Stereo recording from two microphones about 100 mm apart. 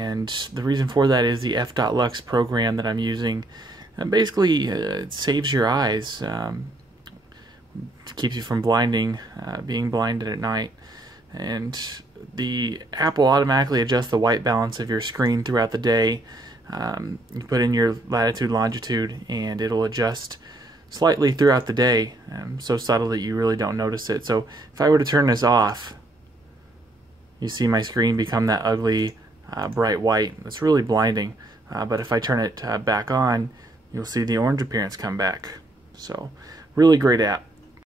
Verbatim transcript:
And the reason for that is the F dot Lux program that I'm using uh, basically uh, saves your eyes, um, keeps you from blinding, uh, being blinded at night. And the app will automatically adjust the white balance of your screen throughout the day. Um, you put in your latitude, longitude, and it'll adjust slightly throughout the day, um, so subtle that you really don't notice it. So if I were to turn this off, you see my screen become that ugly uh, bright white. It's really blinding. Uh, but if I turn it uh, back on, you'll see the orange appearance come back. So really great app.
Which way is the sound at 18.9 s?
40° right (ahead or behind).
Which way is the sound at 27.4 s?
45° right (ahead or behind).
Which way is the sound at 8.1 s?
45° right (ahead or behind).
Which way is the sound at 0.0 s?
50° right (ahead or behind).